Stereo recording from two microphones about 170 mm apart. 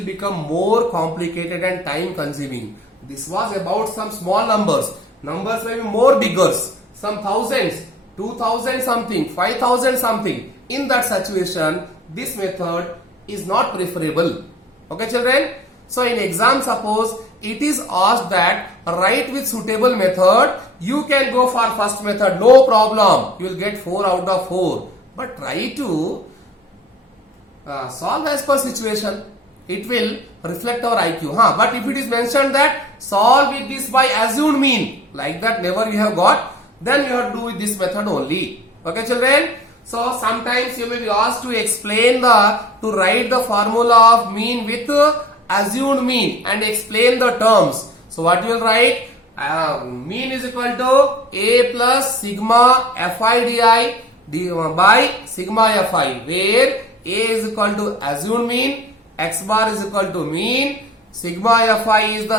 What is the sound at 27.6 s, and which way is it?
A man's voice, 20° left (ahead or behind).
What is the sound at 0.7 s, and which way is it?
Speech, 20° left (ahead or behind).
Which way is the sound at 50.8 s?
10° left (ahead or behind).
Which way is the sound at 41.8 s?
15° left (ahead or behind).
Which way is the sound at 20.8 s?
15° left (ahead or behind).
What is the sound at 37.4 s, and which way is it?
Speech, 25° left (ahead or behind).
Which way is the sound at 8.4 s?
20° left (ahead or behind).